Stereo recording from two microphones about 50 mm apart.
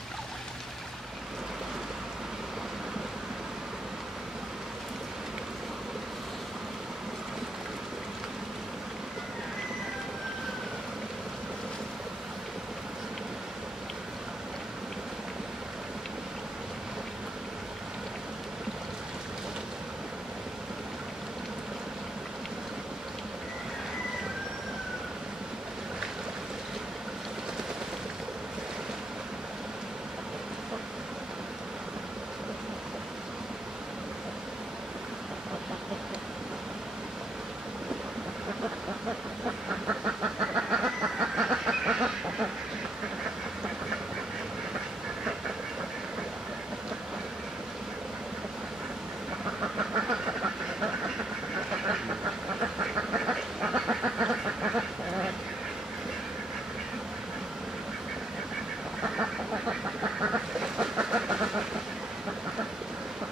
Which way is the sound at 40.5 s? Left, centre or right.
Centre.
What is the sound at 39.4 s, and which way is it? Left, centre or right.
Duck, right.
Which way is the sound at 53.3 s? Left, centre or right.
Centre.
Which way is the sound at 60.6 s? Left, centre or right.
Centre.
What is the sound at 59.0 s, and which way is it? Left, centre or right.
Duck, centre.